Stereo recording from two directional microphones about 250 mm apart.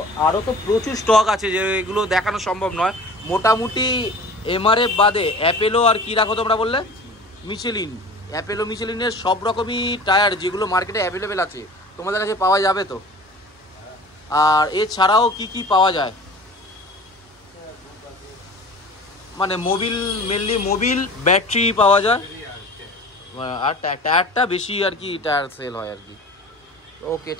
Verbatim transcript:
আরও তো প্রচুর স্টক আছে যে এগুলো দেখানো সম্ভব নয়। মোটামুটি এমআরএফ বাদে অ্যাপেলো আর কি রাখো তোমরা বললে, মিশেলিন, অ্যাপেলো মিশেলিনের সব রকমই টায়ার যেগুলো মার্কেটে অ্যাভেলেবেল আছে তোমাদের কাছে পাওয়া যাবে তো। আর এছাড়াও কি কি পাওয়া যায়, মানে মোবিল, মেনলি মোবিল, ব্যাটারি পাওয়া যায়, আর টায়ারটা বেশি আর কি টায়ার সেল হয় আর কি। ওকে।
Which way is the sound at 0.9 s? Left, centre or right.
Centre.